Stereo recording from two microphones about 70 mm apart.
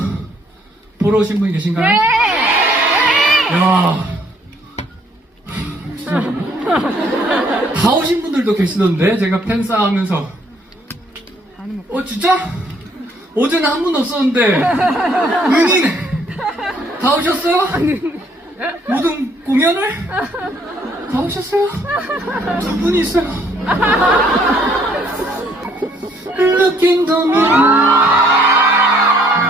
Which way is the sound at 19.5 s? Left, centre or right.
Right.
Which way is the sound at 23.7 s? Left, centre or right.
Right.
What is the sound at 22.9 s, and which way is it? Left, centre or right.
Music, right.